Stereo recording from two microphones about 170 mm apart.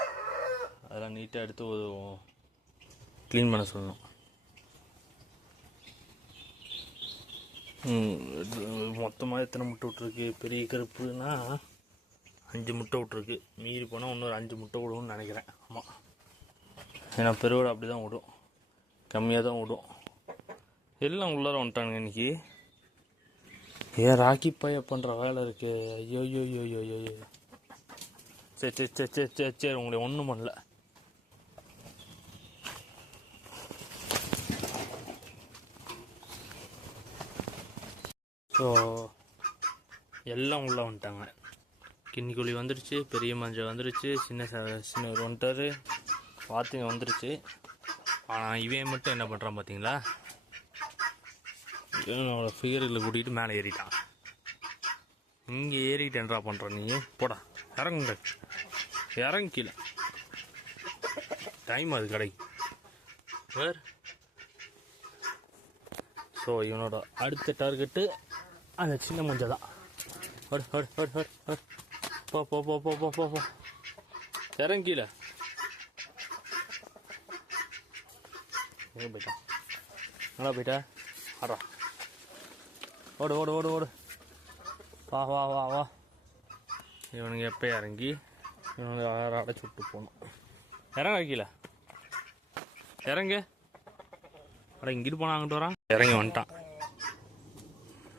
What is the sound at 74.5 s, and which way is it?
Speech, 25° right (ahead or behind).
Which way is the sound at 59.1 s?
20° left (ahead or behind).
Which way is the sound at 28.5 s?
10° left (ahead or behind).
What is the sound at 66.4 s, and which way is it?
Speech, 15° right (ahead or behind).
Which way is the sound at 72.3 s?
30° right (ahead or behind).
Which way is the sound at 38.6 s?
15° left (ahead or behind).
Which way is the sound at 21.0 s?
5° left (ahead or behind).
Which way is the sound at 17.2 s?
30° left (ahead or behind).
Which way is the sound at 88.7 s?
25° right (ahead or behind).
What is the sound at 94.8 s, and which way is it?
Speech, 10° left (ahead or behind).